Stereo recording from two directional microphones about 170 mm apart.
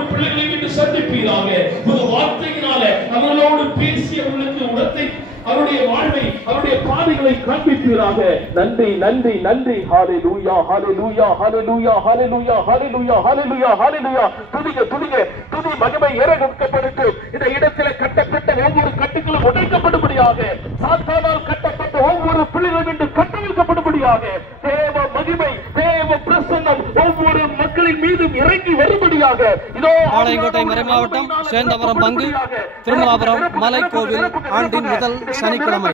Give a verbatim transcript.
பிள்ளைகளை விட்டு சந்திப்பீராக. ஒரு வார்த்தையினால அவர்களோடு பேசி அவர்களுக்கு உடத்தை அவருடைய வாழ்வை அவருடைய பாதைகளை காண்பிப்பீராக. நன்றி நன்றி நன்றி. ஹalleluya ஹalleluya ஹalleluya ஹalleluya ஹalleluya ஹalleluya ஹalleluya. துதிக்க துதிக்க. துதி மகிமை ஏறெடுக்கப்படட்டும். இந்த இடத்திலே கட்டப்பட்ட ஒவ்வொரு கட்டுகளும் உடைக்கப்படும்படியாக, சாத்தானால் கட்டப்பட்ட ஒவ்வொரு பிள்ளைகளும் இன்று கட்டவிழ்க்கப்படும்படியாக, தேவ மகிமை தேவ பிரசன்னம் ஒவ்வொரு மக்களின் மீதும் இறங்கி வரும்படியாக. இதோ பாளையங்கோட்டை மறைமாவட்டம் சேந்தமரம் பங்கு திருமாபுரம் மலைக்கோவில் ஆண்டின் முதல் சனிக்கிழமை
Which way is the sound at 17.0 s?
75° left (ahead or behind).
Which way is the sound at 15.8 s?
25° left (ahead or behind).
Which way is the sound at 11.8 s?
35° right (ahead or behind).